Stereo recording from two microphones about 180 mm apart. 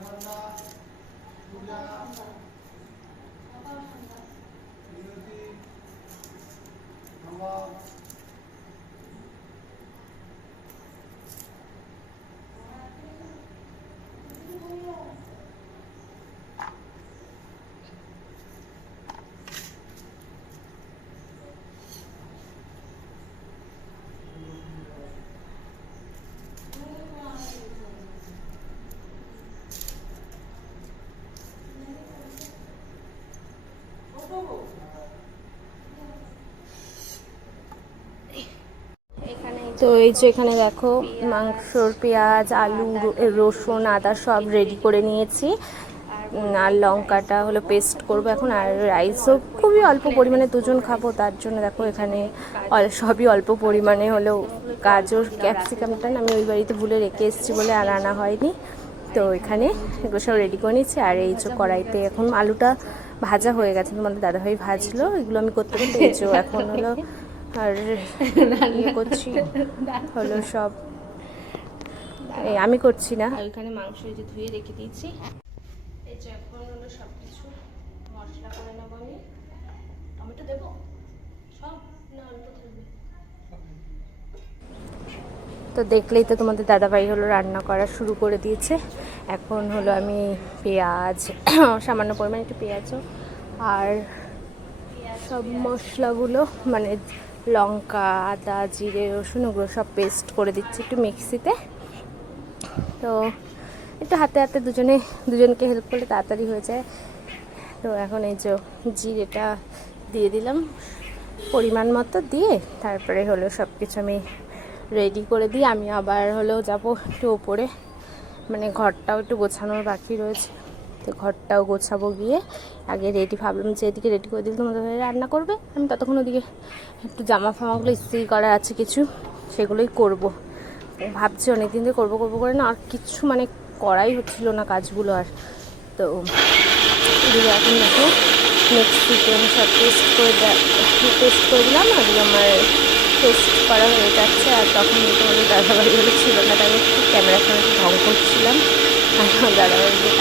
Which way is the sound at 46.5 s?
Centre (ahead or behind).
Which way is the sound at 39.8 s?
35° right (ahead or behind).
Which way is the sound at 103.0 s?
5° right (ahead or behind).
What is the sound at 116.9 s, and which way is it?
Speech, 10° left (ahead or behind).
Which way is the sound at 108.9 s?
20° right (ahead or behind).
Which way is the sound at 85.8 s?
15° right (ahead or behind).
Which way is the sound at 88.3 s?
10° right (ahead or behind).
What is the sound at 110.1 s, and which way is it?
Speech, 5° right (ahead or behind).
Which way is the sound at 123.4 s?
15° left (ahead or behind).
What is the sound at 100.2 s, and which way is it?
Speech, 5° left (ahead or behind).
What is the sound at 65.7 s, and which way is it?
A woman's voice, 25° right (ahead or behind).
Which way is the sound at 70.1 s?
5° left (ahead or behind).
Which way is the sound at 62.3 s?
10° left (ahead or behind).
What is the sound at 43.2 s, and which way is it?
Speech, 5° right (ahead or behind).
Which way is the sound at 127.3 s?
30° left (ahead or behind).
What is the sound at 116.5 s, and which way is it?
Speech, 30° left (ahead or behind).